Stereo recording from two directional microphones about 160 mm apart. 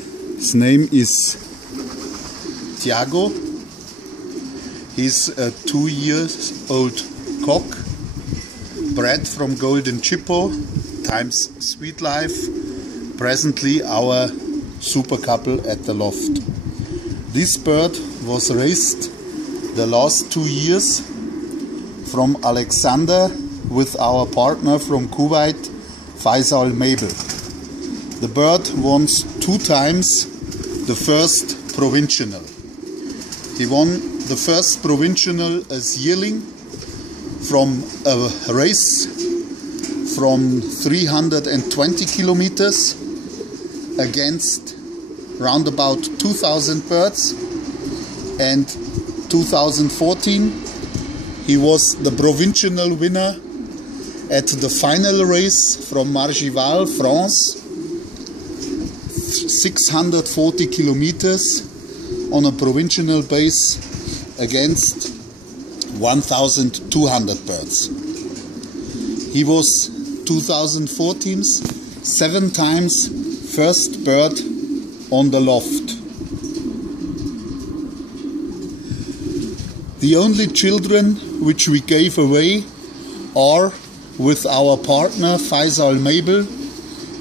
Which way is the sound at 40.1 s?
45° left (ahead or behind).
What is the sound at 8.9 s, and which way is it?
A man's voice, 30° left (ahead or behind).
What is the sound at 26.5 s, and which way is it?
Speech, 30° left (ahead or behind).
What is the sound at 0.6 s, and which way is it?
Speech, 45° left (ahead or behind).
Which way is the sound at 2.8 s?
40° left (ahead or behind).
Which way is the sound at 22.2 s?
35° left (ahead or behind).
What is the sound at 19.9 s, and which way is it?
A man's voice, 35° left (ahead or behind).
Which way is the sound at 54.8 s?
55° left (ahead or behind).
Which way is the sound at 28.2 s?
35° left (ahead or behind).